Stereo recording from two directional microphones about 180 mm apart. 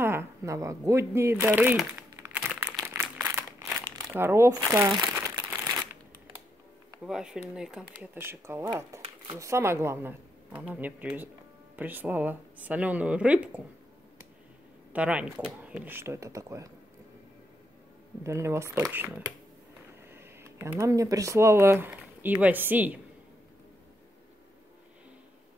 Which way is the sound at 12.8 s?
10° right (ahead or behind).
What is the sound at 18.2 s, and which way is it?
Speech, 15° right (ahead or behind).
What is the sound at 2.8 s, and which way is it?
Crumpling, 10° right (ahead or behind).